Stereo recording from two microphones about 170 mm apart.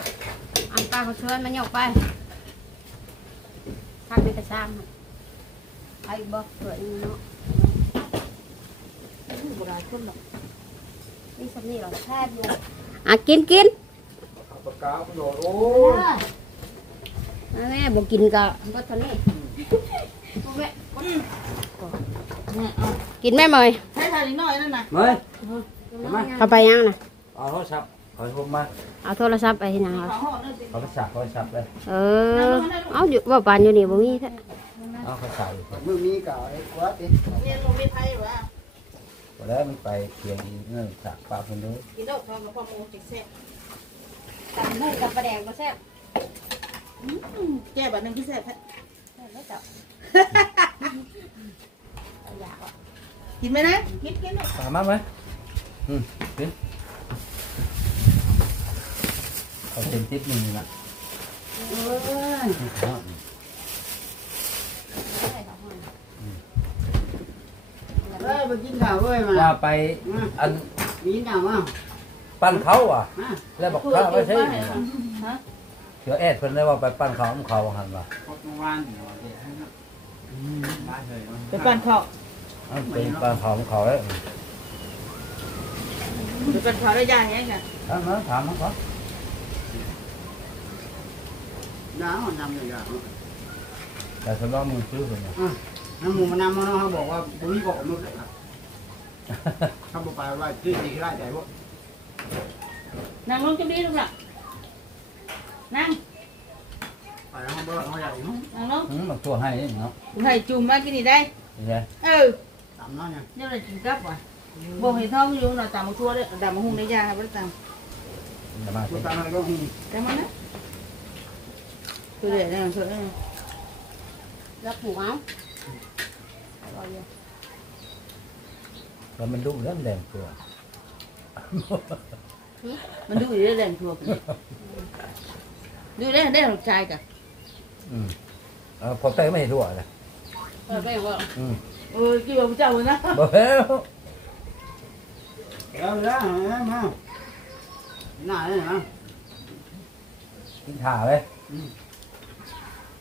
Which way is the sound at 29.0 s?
10° right (ahead or behind).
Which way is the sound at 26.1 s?
15° left (ahead or behind).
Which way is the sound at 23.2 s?
Centre (ahead or behind).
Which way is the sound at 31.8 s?
5° right (ahead or behind).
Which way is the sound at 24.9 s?
20° left (ahead or behind).